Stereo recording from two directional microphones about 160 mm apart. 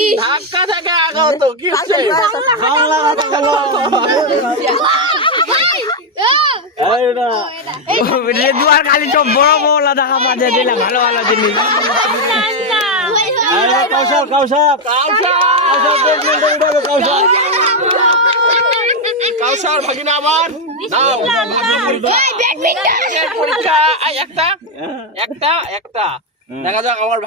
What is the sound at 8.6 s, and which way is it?
A man's voice, 65° left (ahead or behind).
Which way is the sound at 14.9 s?
40° right (ahead or behind).